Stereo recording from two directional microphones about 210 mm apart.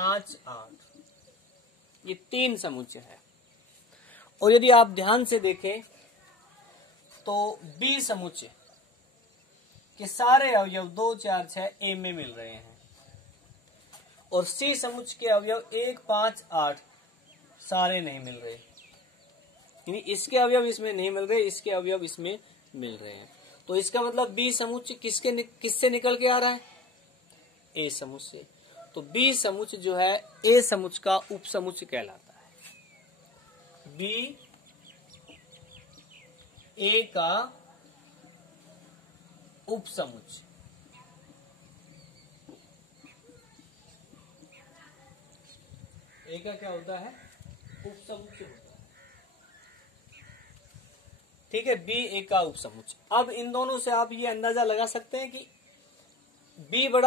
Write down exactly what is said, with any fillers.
पांच आठ ये तीन समुच्चय है। और यदि आप ध्यान से देखें तो बी समुच्चय के सारे अवयव दो चार छह ए में मिल रहे हैं और सी समुच्चय के अवयव एक पांच आठ सारे नहीं मिल रहे, यानी इसके अवयव इसमें नहीं मिल रहे, इसके अवयव इसमें मिल रहे हैं। तो इसका मतलब बी समुच्चय किसके किससे निकल के आ रहा है? ए समुच्चय। तो बी समुच्चय जो है ए समुच्चय का उप समुच्चय कहलाता है। बी ए का उप समुच्चय। ए का क्या होता है? उप समुच्चय होता है। ठीक है, बी ए का उप समुच्चय। अब इन दोनों से आप ये अंदाजा लगा सकते हैं कि बी बड़ा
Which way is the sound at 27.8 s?
25° left (ahead or behind).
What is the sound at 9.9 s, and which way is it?
Speech, 15° left (ahead or behind).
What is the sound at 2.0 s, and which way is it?
Speech, 25° left (ahead or behind).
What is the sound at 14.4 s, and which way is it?
Speech, 15° left (ahead or behind).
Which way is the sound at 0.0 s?
15° left (ahead or behind).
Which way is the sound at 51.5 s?
35° left (ahead or behind).